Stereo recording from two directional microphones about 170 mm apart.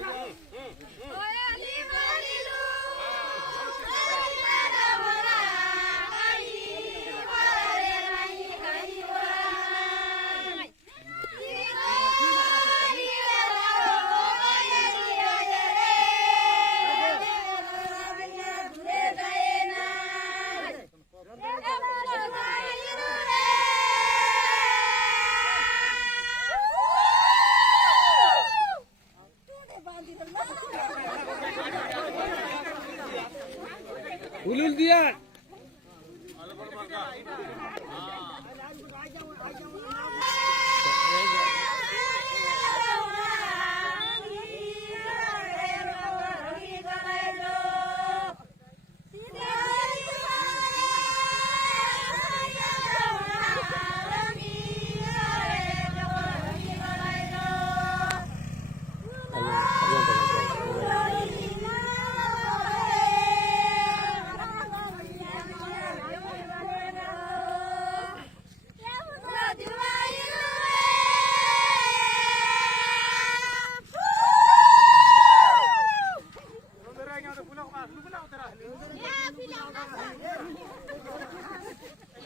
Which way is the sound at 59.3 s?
15° right (ahead or behind).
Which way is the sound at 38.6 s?
25° right (ahead or behind).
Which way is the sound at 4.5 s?
20° right (ahead or behind).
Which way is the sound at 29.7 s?
25° right (ahead or behind).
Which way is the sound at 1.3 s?
20° right (ahead or behind).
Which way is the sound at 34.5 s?
75° left (ahead or behind).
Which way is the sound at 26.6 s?
20° right (ahead or behind).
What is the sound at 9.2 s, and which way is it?
Chant, 20° right (ahead or behind).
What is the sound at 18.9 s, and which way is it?
Choir, 10° right (ahead or behind).